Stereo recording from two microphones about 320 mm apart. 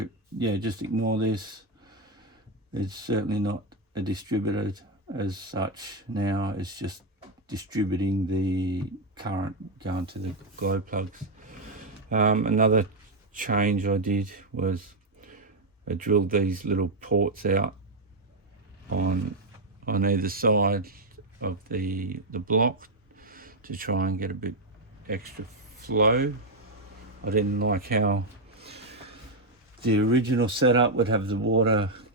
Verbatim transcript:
yeah, just ignore this. It's certainly not a distributor as such now. It's just distributing the current going to the glow plugs. Um, another change I did was I drilled these little ports out on on either side of the the block to try and get a bit extra flow. I didn't like how the original setup would have the water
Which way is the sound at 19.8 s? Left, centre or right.
Right.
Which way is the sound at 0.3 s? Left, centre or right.
Centre.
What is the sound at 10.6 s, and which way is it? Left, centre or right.
Speech, right.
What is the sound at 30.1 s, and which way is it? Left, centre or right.
Speech, right.